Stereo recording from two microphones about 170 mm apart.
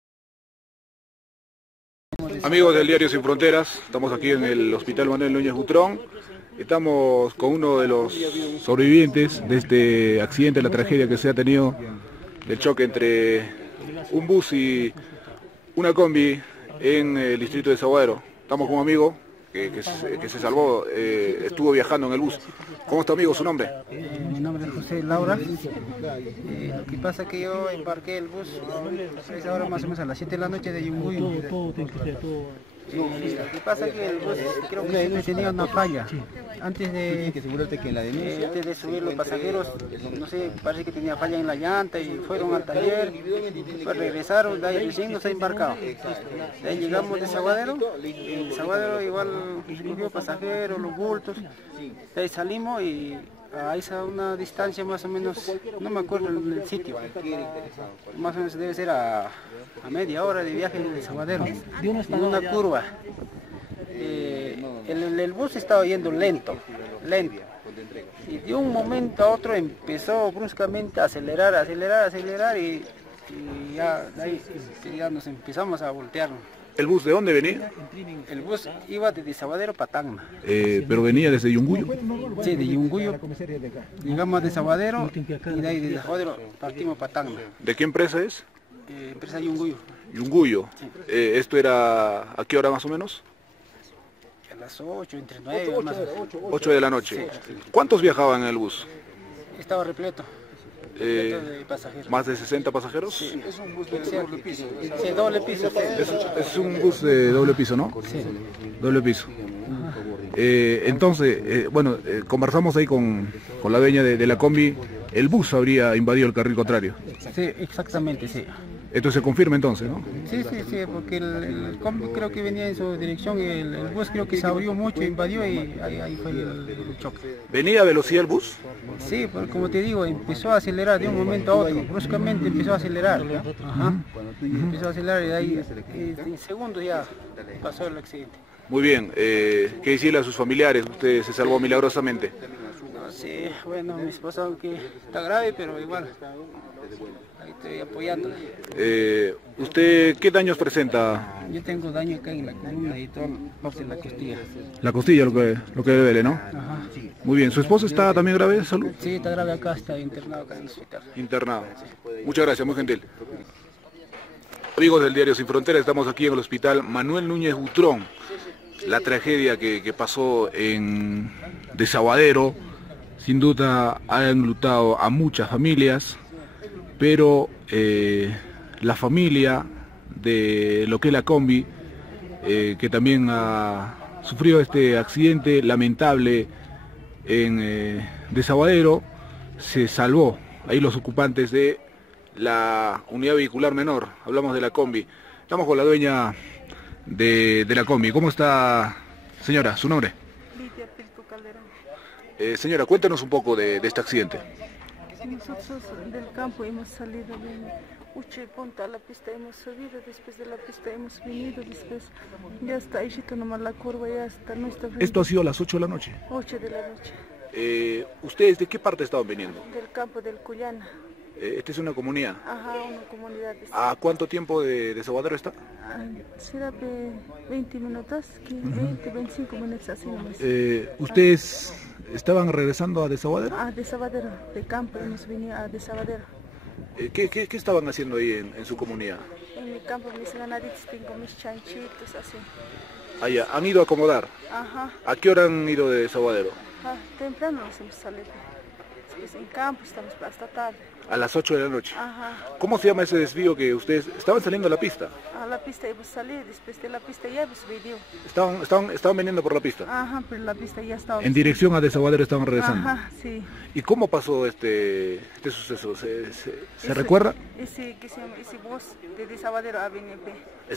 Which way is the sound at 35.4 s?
10° right (ahead or behind).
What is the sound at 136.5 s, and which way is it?
Speech, 10° right (ahead or behind).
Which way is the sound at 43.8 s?
10° right (ahead or behind).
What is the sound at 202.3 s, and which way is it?
Speech, 15° right (ahead or behind).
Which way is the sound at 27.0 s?
5° right (ahead or behind).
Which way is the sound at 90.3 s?
5° right (ahead or behind).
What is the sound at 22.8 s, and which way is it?
Speech, 20° right (ahead or behind).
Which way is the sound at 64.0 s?
5° right (ahead or behind).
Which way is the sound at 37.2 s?
65° left (ahead or behind).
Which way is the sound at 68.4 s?
5° right (ahead or behind).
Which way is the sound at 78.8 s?
5° right (ahead or behind).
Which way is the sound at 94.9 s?
5° right (ahead or behind).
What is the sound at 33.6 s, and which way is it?
Speech, 15° right (ahead or behind).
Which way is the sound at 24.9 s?
10° right (ahead or behind).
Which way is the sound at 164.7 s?
5° right (ahead or behind).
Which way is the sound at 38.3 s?
15° right (ahead or behind).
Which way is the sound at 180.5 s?
5° right (ahead or behind).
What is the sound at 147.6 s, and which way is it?
Speech, centre (ahead or behind).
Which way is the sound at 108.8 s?
10° right (ahead or behind).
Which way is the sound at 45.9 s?
70° left (ahead or behind).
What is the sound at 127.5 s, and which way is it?
A man's voice, 15° right (ahead or behind).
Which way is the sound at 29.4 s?
Centre (ahead or behind).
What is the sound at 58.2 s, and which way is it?
Speech, 5° right (ahead or behind).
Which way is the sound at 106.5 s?
20° right (ahead or behind).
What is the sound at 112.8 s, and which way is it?
A man's voice, 15° right (ahead or behind).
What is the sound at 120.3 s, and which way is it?
Speech, centre (ahead or behind).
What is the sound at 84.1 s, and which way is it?
A man's voice, centre (ahead or behind).